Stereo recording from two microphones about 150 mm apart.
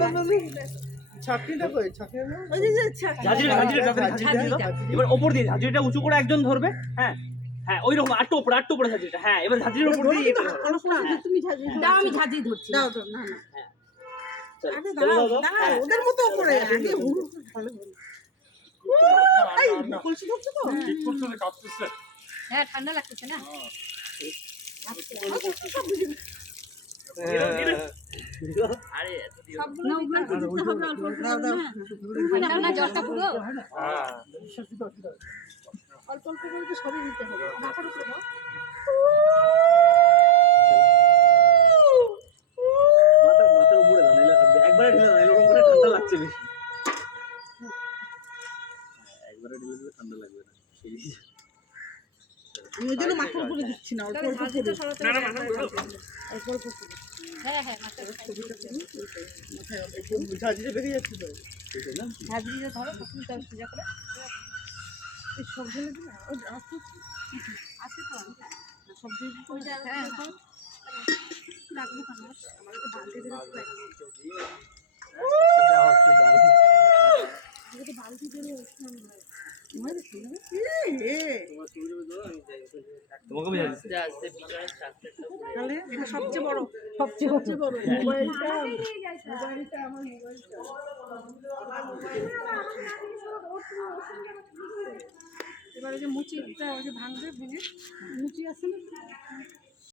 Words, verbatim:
এবার ওপর দিয়ে ঝাঁঝরিটা উঁচু করে একজন ধরবে। হ্যাঁ হ্যাঁ ওই রকম আটটু উপরে আটটু উপরে ঝাঁঝরিটা। হ্যাঁ এবার ঝাঁঝরির উপর দিয়ে তুমি ঝাঁঝরি দাও, আমি ঝাঁঝরি ধরছি। দাও দাও না না আরে দাও দাও ওদের মতো করে আগে হুড় ভালো এই কলসি ধরছো তো ঠিক করতে কাঁপতেছে। হ্যাঁ ঠান্ডা লাগতেছে না। আরে সবগুলো উপরে দিতে হবে অল্প অল্প দাও দাও ঠান্ডা না জলটা পুরো হ্যাঁ অল্প অল্প করে সবই দিতে হবে। মাথার উপরে দাও মাথা মাথার উপরে দাও নালে একবারে ঢিলা দাও এরকম করে ঠান্ডা লাগছে বেশি। একবারে ঢিলা দিলে ঠান্ডা লাগবে না সেই আমি ওইজন্য মাথার উপরে দিচ্ছি না অল্প অল্প করে না না মাথার উপরে অল্প অল্প করে হ্যাঁ হ্যাঁ মাথার ছবিটা তুমি মাথায় একটু ঝাঁঝরি বেরিয়ে যাচ্ছে তো ঠিক আছে না ঝাঁঝরিটা ধরো তখন তার সোজা করে এই সব ঢেলে দিনা ও আছে আছে তো সব দিয়ে কই যায় হ্যাঁ লাগবে কেন আমাদের বালতি দিয়ে লাগবে সোজা হসপিটাল আমাদের বালতি দিয়ে ওখানে তোমারে শুনো এ তোমার শুনবে তো আমি যাই তোমাকে বুঝা দিচ্ছি আস্তে পিছনে স্ট্রাকচারটা তাহলে এটা সবচেয়ে বড় সবচেয়ে সবচেয়ে বড় মোবাইলটা মোবাইলটা আমার মোবাইলটা এবারে যে মুচিটা ওই যে ভাঙবে ভেঙে মুচি আছে না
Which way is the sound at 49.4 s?
45° left (ahead or behind).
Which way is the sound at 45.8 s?
35° left (ahead or behind).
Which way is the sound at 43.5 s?
60° left (ahead or behind).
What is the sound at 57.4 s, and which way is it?
Speech, 25° right (ahead or behind).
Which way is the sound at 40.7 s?
70° left (ahead or behind).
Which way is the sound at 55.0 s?
10° right (ahead or behind).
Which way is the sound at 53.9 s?
25° right (ahead or behind).